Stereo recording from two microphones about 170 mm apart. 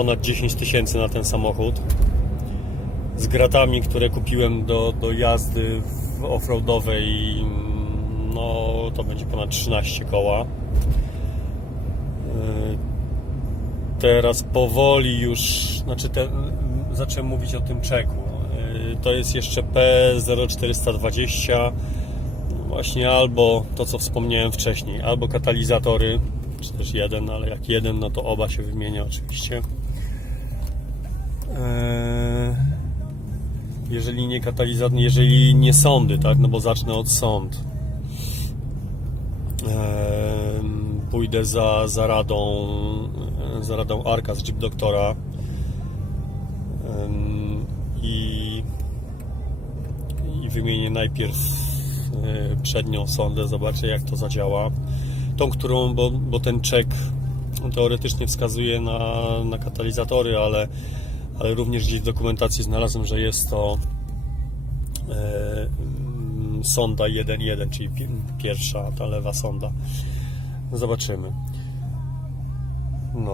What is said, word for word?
Ponad dziesięć tysięcy na ten samochód z gratami, które kupiłem do, do jazdy w offroadowej, no to będzie ponad trzynaście koła. Teraz powoli już, znaczy te, zacząłem mówić o tym czeku. To jest jeszcze P zero czterysta dwadzieścia, właśnie albo to, co wspomniałem wcześniej, albo katalizatory, czy też jeden, ale jak jeden, no to oba się wymienia oczywiście. Jeżeli nie katalizator, jeżeli nie sądy, tak, no bo zacznę od sąd. Pójdę za, za radą, za radą Arka z Jeep Doktora i, i wymienię najpierw przednią sondę, zobaczę jak to zadziała. Tą, którą, bo, bo ten czek teoretycznie wskazuje na, na katalizatory, ale, ale również gdzieś w dokumentacji znalazłem, że jest to e, sonda jeden jeden, czyli pierwsza, ta lewa sonda. Zobaczymy.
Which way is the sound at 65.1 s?
35° left (ahead or behind).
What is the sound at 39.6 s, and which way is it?
Speech, 50° left (ahead or behind).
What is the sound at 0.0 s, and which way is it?
Speech, 45° left (ahead or behind).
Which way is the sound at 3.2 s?
45° left (ahead or behind).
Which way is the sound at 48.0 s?
45° left (ahead or behind).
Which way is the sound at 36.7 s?
35° left (ahead or behind).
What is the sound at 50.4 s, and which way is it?
Speech, 45° left (ahead or behind).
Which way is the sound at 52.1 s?
30° left (ahead or behind).